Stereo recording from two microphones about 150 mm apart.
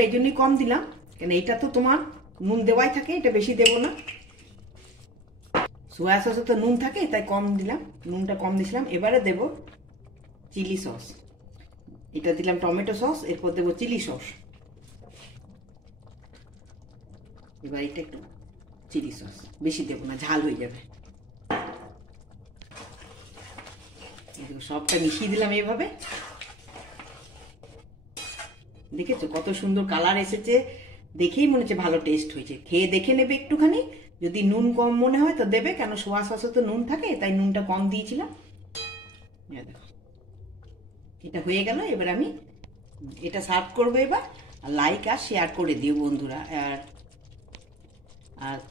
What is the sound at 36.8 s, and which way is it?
A woman's voice, 45° right (ahead or behind).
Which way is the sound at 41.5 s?
45° right (ahead or behind).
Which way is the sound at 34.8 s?
50° right (ahead or behind).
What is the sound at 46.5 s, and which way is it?
Speech, 40° right (ahead or behind).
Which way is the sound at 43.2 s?
40° right (ahead or behind).